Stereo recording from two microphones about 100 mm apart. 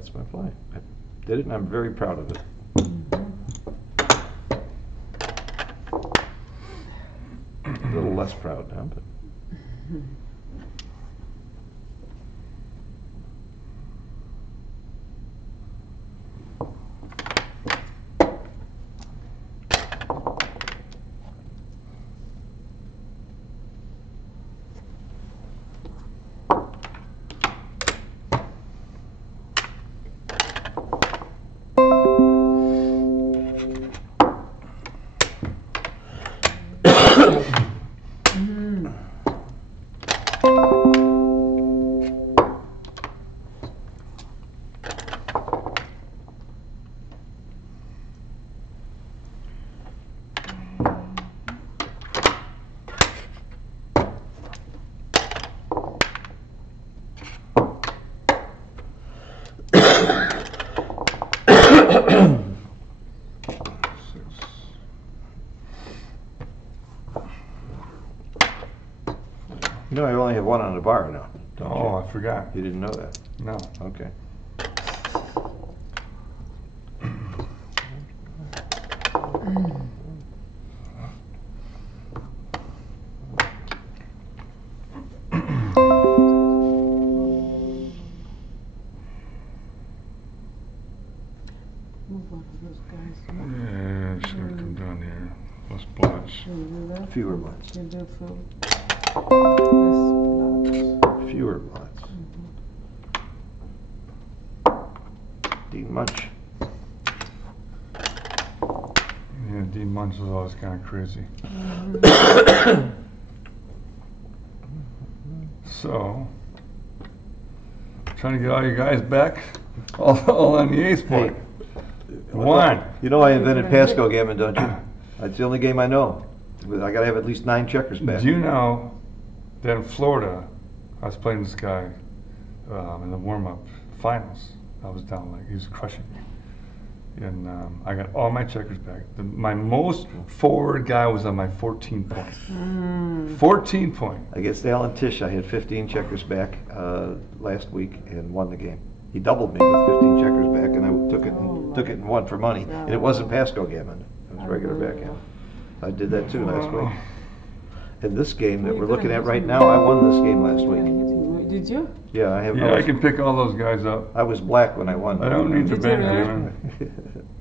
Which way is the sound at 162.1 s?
15° left (ahead or behind).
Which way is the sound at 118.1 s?
10° left (ahead or behind).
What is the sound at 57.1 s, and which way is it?
Chopping, 10° left (ahead or behind).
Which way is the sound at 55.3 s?
5° right (ahead or behind).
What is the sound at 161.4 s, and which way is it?
A woman's voice, 35° left (ahead or behind).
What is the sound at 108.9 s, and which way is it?
Speech, 10° left (ahead or behind).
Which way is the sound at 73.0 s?
5° left (ahead or behind).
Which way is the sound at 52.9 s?
15° left (ahead or behind).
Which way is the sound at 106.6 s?
35° left (ahead or behind).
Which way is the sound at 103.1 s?
20° left (ahead or behind).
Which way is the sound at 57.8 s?
25° left (ahead or behind).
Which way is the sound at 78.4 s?
10° right (ahead or behind).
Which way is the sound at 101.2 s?
15° left (ahead or behind).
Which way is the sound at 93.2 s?
Centre (ahead or behind).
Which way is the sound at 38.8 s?
15° left (ahead or behind).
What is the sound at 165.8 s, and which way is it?
Speech, 30° left (ahead or behind).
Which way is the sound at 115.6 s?
15° left (ahead or behind).